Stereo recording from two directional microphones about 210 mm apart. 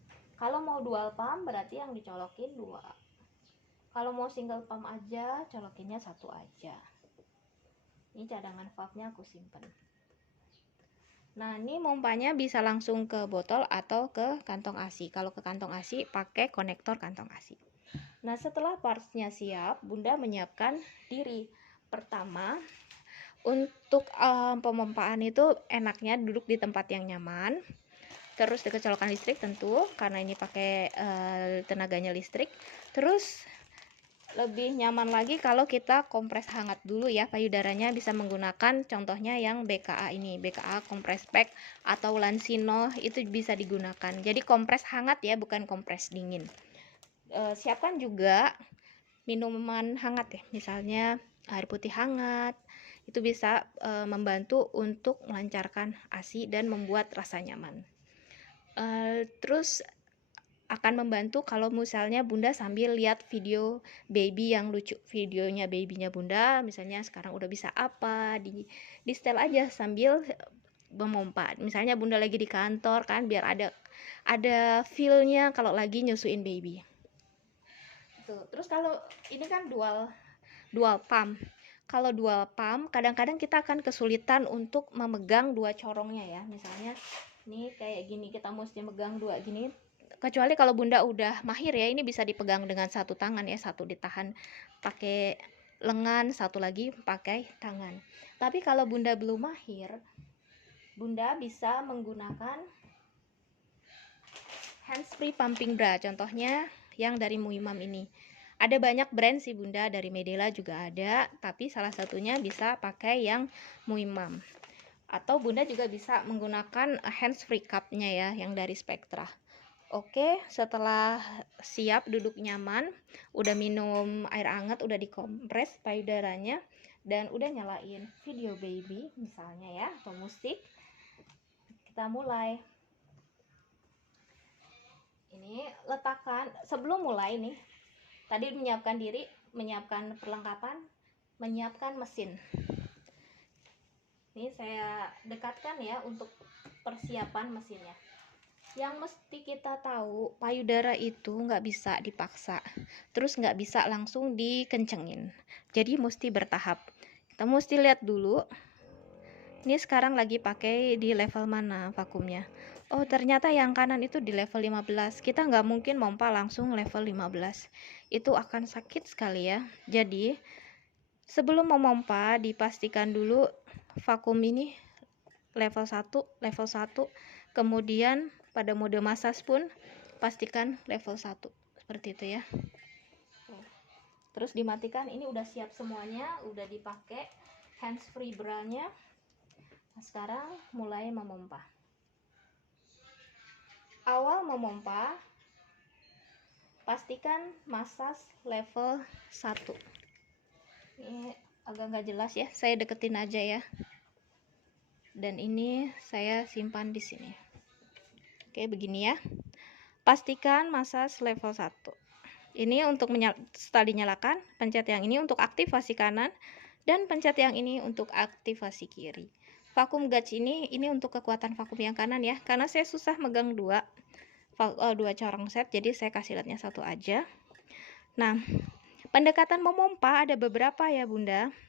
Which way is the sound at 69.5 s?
45° left (ahead or behind).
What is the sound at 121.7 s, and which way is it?
A woman's voice, 45° left (ahead or behind).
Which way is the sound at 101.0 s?
35° left (ahead or behind).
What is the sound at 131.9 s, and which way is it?
A woman's voice, 30° left (ahead or behind).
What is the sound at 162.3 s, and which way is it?
A woman's voice, 45° left (ahead or behind).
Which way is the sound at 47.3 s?
45° left (ahead or behind).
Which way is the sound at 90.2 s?
45° left (ahead or behind).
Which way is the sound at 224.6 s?
30° left (ahead or behind).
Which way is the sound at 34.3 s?
45° left (ahead or behind).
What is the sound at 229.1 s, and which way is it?
A woman's voice, 45° left (ahead or behind).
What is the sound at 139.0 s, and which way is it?
A woman's voice, 30° left (ahead or behind).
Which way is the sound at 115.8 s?
50° left (ahead or behind).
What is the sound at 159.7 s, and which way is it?
Speech, 45° left (ahead or behind).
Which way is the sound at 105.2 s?
50° left (ahead or behind).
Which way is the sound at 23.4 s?
25° left (ahead or behind).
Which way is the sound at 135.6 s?
20° left (ahead or behind).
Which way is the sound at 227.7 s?
50° left (ahead or behind).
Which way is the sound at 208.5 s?
30° left (ahead or behind).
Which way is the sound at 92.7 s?
40° left (ahead or behind).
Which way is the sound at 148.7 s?
20° left (ahead or behind).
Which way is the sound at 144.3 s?
30° left (ahead or behind).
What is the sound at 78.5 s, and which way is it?
A woman's voice, 50° left (ahead or behind).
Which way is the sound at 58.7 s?
40° left (ahead or behind).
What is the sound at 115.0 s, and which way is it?
A woman's voice, 50° left (ahead or behind).